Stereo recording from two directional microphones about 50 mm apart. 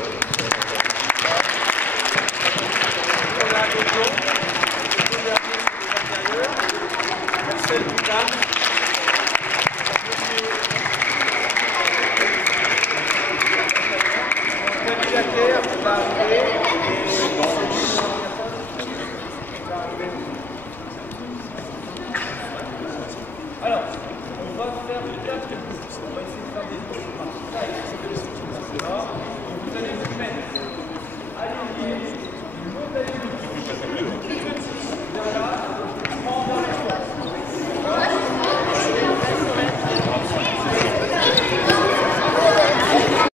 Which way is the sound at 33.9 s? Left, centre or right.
Left.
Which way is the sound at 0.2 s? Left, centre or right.
Left.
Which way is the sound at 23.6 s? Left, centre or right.
Left.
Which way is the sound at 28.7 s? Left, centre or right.
Left.